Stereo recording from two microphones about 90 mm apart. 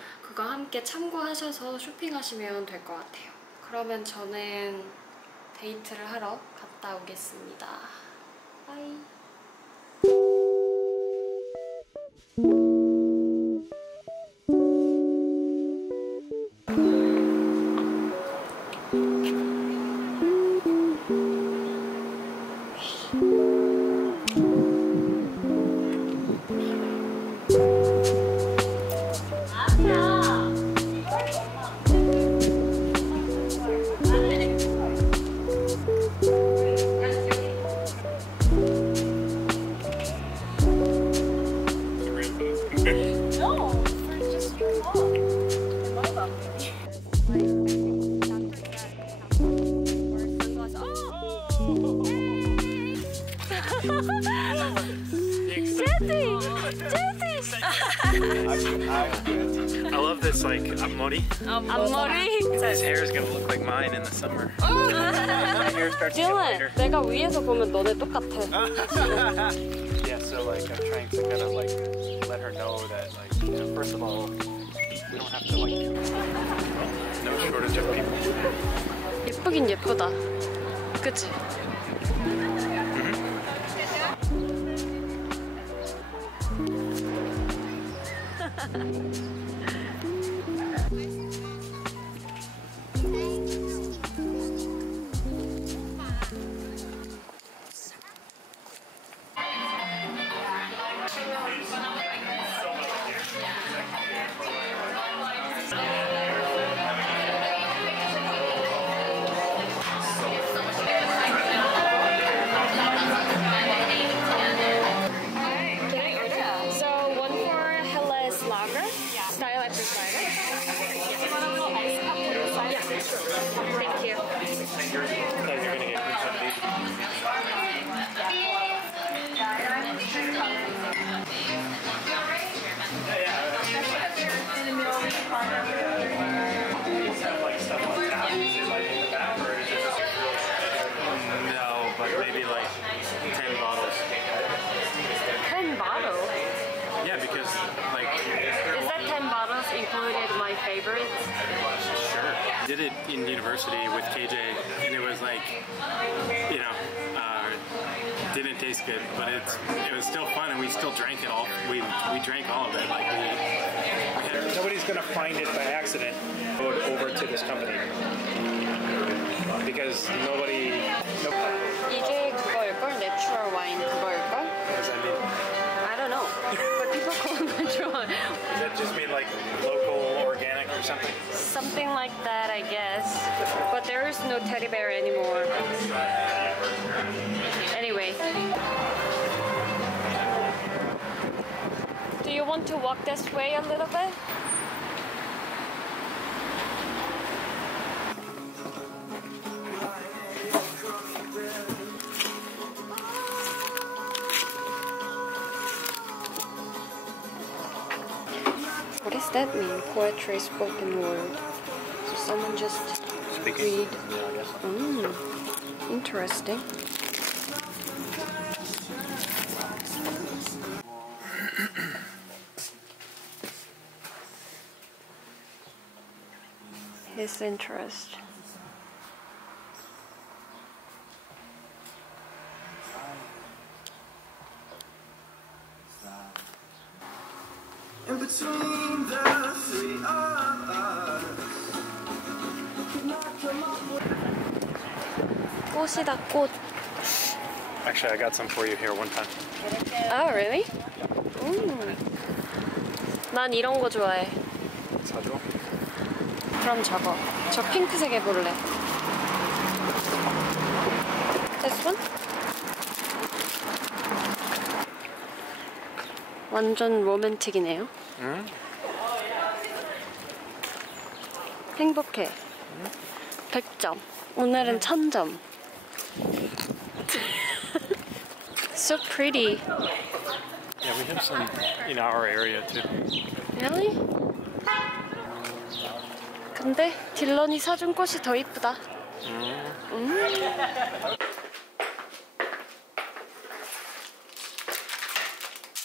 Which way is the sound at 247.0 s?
20° left (ahead or behind).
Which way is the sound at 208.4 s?
20° left (ahead or behind).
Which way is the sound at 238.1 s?
15° right (ahead or behind).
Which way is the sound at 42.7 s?
Centre (ahead or behind).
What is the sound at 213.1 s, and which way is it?
Music, 20° left (ahead or behind).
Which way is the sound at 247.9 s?
20° left (ahead or behind).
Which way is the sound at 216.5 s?
25° left (ahead or behind).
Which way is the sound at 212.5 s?
10° left (ahead or behind).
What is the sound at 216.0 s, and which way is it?
Speech, centre (ahead or behind).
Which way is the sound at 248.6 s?
Centre (ahead or behind).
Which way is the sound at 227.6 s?
Centre (ahead or behind).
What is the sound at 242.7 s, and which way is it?
Music, 15° right (ahead or behind).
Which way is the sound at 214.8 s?
25° left (ahead or behind).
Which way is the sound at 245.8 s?
Centre (ahead or behind).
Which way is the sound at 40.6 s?
Centre (ahead or behind).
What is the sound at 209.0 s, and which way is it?
Speech, 5° left (ahead or behind).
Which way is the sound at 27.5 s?
Centre (ahead or behind).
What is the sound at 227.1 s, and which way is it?
Speech, centre (ahead or behind).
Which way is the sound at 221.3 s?
Centre (ahead or behind).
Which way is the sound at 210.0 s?
5° left (ahead or behind).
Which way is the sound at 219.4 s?
15° left (ahead or behind).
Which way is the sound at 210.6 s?
10° right (ahead or behind).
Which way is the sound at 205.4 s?
20° left (ahead or behind).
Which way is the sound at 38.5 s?
Centre (ahead or behind).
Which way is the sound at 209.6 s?
15° right (ahead or behind).